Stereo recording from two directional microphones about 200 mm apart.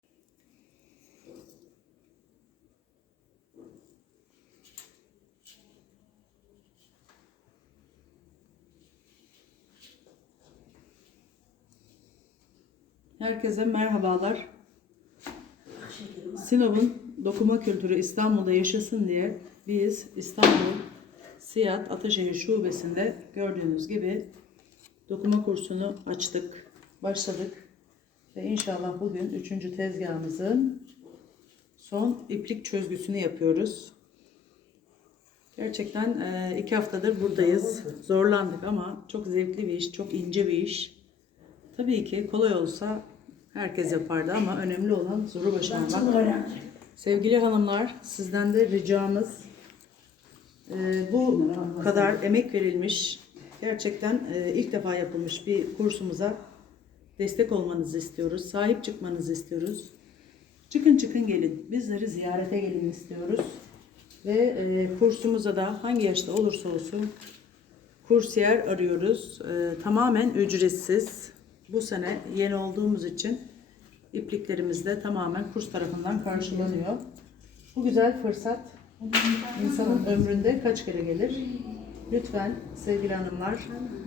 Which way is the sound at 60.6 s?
35° right (ahead or behind).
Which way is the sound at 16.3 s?
40° right (ahead or behind).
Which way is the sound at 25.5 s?
35° right (ahead or behind).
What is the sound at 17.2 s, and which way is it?
Speech, 40° right (ahead or behind).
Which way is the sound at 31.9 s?
20° right (ahead or behind).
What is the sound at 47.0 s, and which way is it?
Speech, 25° right (ahead or behind).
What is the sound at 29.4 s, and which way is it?
Speech, 10° right (ahead or behind).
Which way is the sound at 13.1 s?
30° right (ahead or behind).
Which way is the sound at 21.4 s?
30° right (ahead or behind).